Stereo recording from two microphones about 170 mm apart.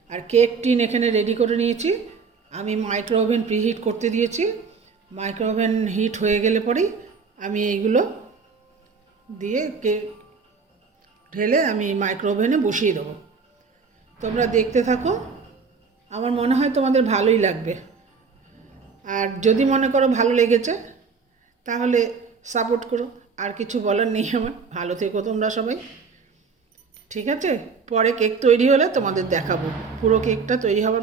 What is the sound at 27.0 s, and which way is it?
A woman's voice, 45° right (ahead or behind).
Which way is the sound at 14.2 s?
45° right (ahead or behind).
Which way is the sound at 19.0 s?
50° right (ahead or behind).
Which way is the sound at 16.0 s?
40° right (ahead or behind).